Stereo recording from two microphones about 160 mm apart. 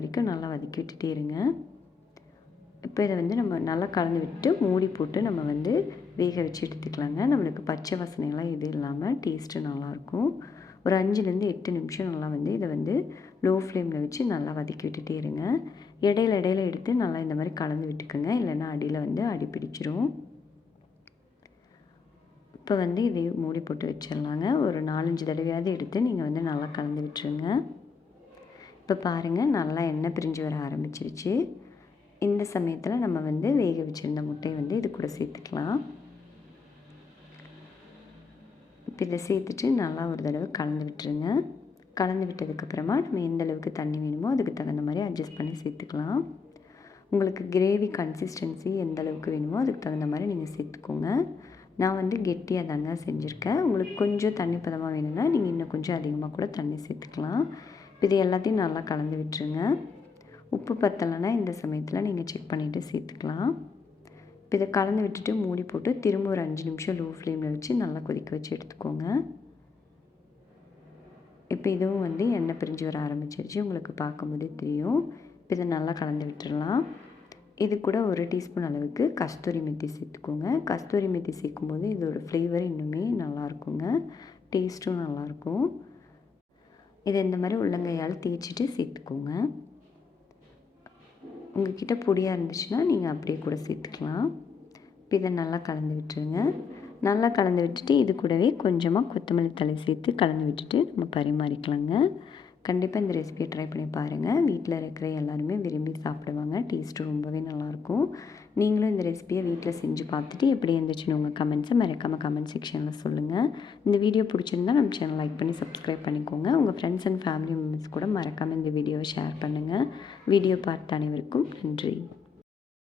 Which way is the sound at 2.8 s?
20° left (ahead or behind).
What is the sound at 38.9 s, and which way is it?
A woman's voice, 20° left (ahead or behind).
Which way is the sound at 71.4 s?
20° left (ahead or behind).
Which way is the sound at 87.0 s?
20° left (ahead or behind).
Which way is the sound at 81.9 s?
20° left (ahead or behind).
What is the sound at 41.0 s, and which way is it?
A woman's voice, 25° left (ahead or behind).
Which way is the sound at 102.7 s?
20° left (ahead or behind).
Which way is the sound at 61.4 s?
20° left (ahead or behind).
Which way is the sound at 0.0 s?
25° left (ahead or behind).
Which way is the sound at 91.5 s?
20° left (ahead or behind).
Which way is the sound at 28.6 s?
25° left (ahead or behind).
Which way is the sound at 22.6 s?
25° left (ahead or behind).